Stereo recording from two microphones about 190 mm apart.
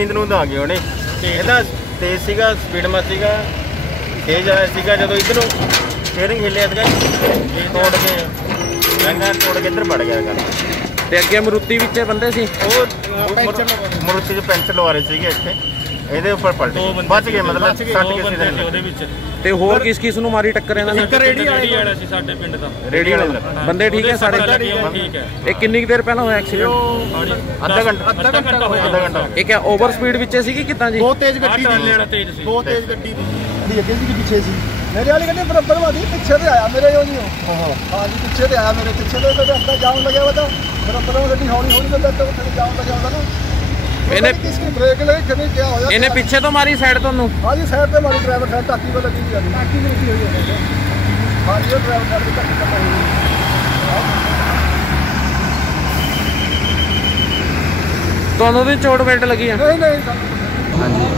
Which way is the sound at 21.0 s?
35° right (ahead or behind).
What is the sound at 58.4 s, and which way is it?
Speech, 5° left (ahead or behind).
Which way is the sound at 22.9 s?
5° right (ahead or behind).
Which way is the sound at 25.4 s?
5° left (ahead or behind).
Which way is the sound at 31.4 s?
30° left (ahead or behind).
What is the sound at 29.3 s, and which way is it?
Speech, 5° left (ahead or behind).